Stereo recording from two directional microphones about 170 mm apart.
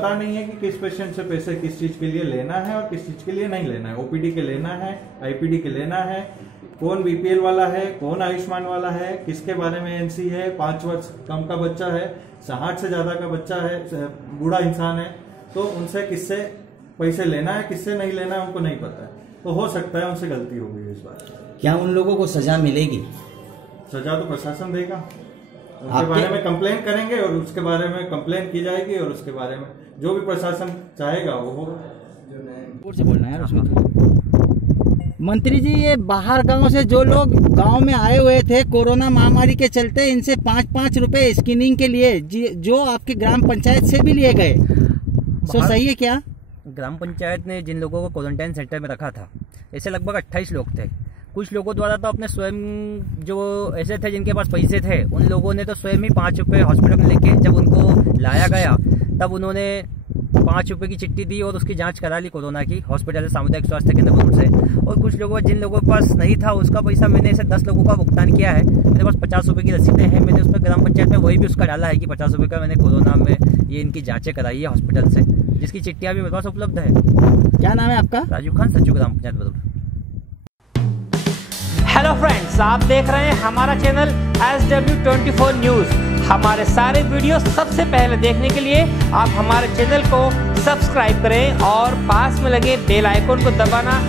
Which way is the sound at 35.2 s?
35° left (ahead or behind).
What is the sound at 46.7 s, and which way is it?
Speech, 10° left (ahead or behind).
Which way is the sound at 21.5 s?
50° right (ahead or behind).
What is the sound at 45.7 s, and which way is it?
Speech, 45° left (ahead or behind).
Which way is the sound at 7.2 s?
Centre (ahead or behind).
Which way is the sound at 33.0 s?
40° left (ahead or behind).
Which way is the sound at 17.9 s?
10° left (ahead or behind).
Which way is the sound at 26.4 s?
10° left (ahead or behind).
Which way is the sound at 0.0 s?
5° left (ahead or behind).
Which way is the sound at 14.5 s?
10° left (ahead or behind).